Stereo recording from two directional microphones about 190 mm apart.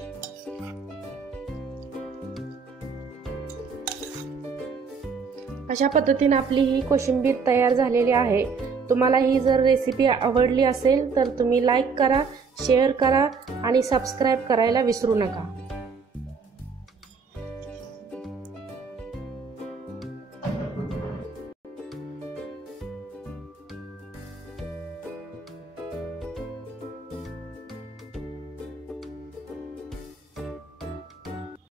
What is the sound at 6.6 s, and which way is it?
A woman's voice, 15° right (ahead or behind).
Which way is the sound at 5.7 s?
35° right (ahead or behind).